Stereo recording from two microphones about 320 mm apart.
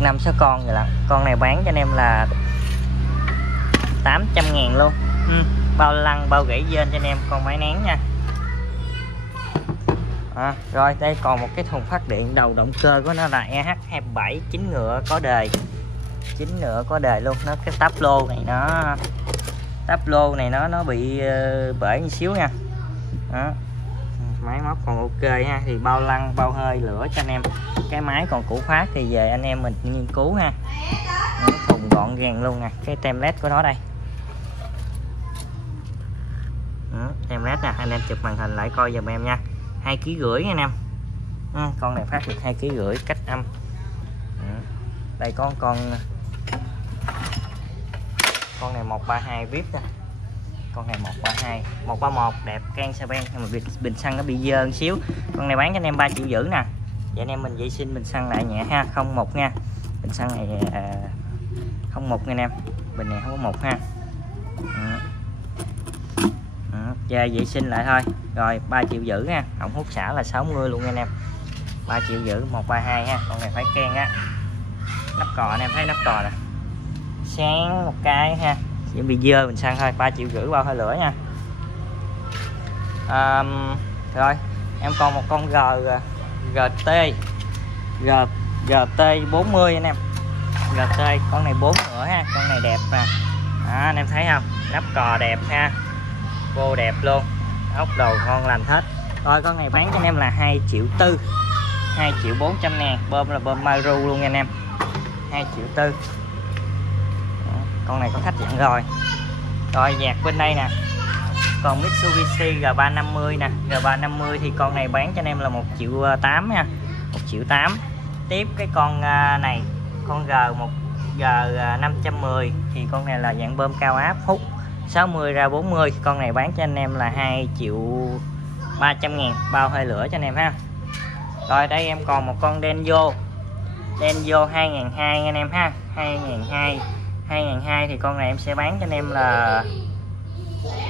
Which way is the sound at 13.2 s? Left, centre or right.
Centre.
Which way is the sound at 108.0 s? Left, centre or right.
Centre.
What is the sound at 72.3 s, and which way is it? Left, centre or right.
Speech, centre.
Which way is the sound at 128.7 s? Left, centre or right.
Centre.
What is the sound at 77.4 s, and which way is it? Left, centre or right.
Speech, centre.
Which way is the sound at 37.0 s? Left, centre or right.
Centre.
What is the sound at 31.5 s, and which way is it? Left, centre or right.
Speech, centre.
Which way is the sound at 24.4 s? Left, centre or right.
Centre.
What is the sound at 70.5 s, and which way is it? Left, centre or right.
Speech, centre.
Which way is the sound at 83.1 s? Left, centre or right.
Centre.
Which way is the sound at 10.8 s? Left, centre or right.
Centre.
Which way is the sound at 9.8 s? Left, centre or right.
Centre.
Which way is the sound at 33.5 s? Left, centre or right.
Centre.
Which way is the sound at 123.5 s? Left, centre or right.
Centre.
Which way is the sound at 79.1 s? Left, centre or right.
Centre.